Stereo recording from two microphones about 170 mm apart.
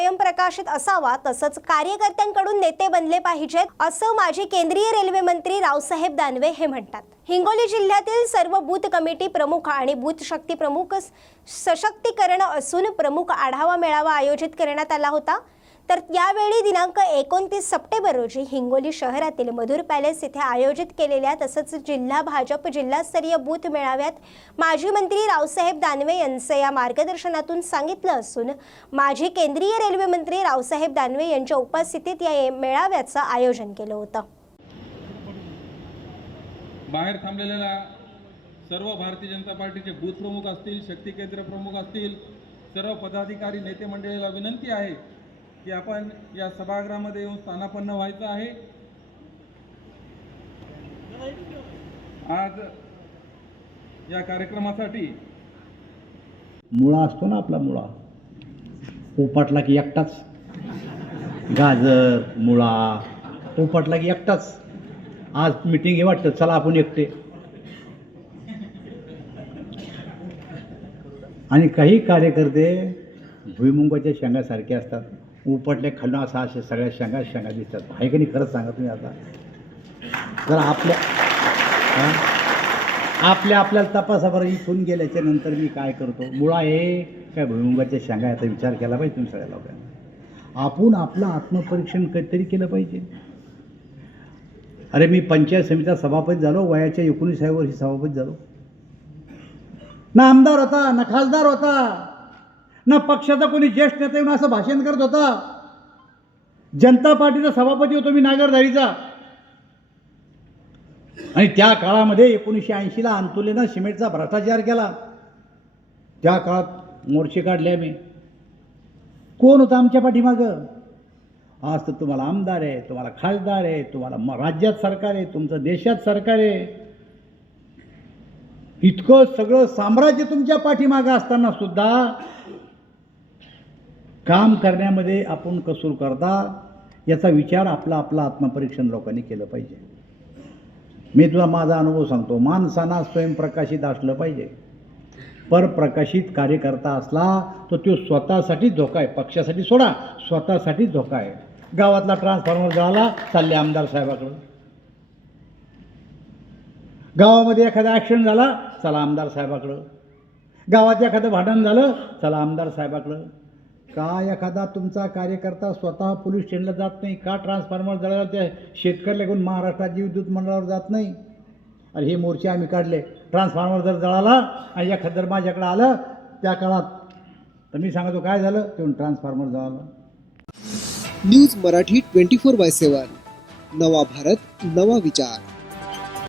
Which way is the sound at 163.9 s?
30° right (ahead or behind).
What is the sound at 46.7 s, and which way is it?
A man's voice, 70° left (ahead or behind).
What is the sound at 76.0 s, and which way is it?
A man's voice, 20° right (ahead or behind).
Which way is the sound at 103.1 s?
20° right (ahead or behind).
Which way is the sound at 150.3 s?
35° right (ahead or behind).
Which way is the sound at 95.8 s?
20° right (ahead or behind).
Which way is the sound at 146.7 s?
15° right (ahead or behind).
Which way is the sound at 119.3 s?
30° right (ahead or behind).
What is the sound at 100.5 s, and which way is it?
A man's voice, 20° right (ahead or behind).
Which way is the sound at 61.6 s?
20° right (ahead or behind).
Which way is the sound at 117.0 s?
30° right (ahead or behind).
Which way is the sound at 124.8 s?
30° right (ahead or behind).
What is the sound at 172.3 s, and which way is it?
A man's voice, 35° right (ahead or behind).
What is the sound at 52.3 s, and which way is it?
A man's voice, 65° left (ahead or behind).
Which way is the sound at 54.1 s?
70° left (ahead or behind).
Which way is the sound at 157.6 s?
30° right (ahead or behind).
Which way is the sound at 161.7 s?
30° right (ahead or behind).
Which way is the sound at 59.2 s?
30° right (ahead or behind).